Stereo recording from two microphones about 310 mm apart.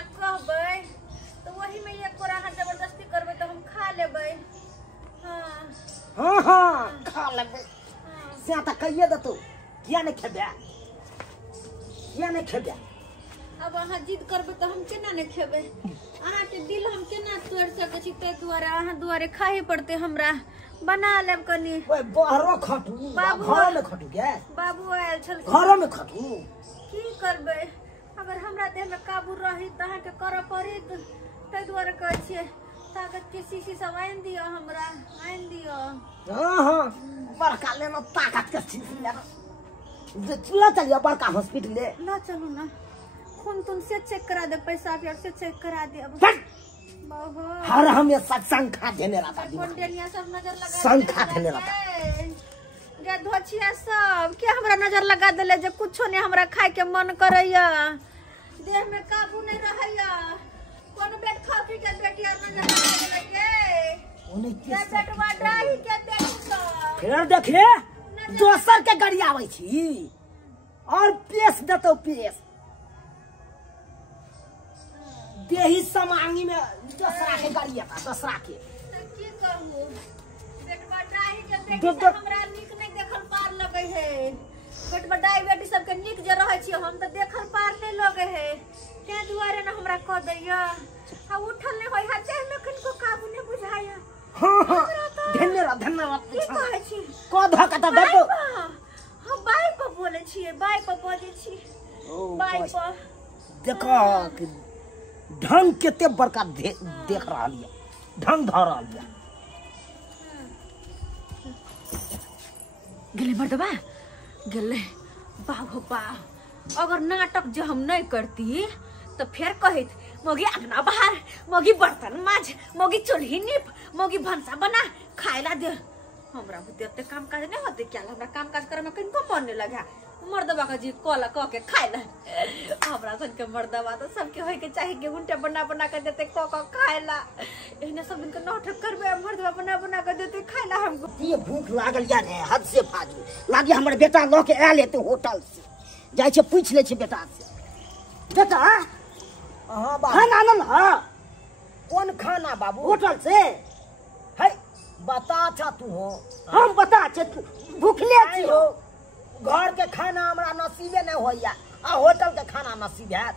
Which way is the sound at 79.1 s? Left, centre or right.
Right.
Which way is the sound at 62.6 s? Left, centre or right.
Centre.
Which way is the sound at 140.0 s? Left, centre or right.
Centre.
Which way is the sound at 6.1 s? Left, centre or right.
Centre.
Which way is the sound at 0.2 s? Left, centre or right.
Centre.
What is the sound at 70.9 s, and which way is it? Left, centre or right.
A woman's voice, centre.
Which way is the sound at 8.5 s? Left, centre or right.
Centre.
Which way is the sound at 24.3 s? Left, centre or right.
Centre.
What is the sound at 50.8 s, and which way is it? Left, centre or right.
Speech, centre.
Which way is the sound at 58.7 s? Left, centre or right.
Right.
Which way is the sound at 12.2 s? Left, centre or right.
Centre.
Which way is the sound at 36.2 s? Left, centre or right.
Centre.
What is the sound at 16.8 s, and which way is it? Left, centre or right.
A woman's voice, centre.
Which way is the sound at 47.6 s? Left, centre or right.
Centre.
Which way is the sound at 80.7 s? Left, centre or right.
Right.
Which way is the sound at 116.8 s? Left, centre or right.
Centre.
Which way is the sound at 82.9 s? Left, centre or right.
Centre.